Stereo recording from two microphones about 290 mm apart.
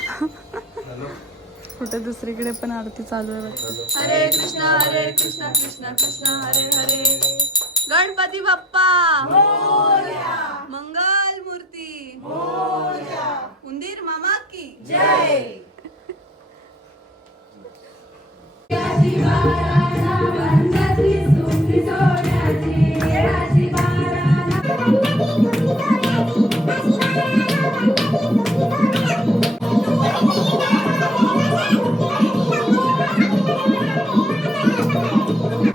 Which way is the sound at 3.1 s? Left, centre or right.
Centre.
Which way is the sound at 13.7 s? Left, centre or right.
Right.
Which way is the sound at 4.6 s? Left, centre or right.
Centre.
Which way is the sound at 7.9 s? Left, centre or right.
Centre.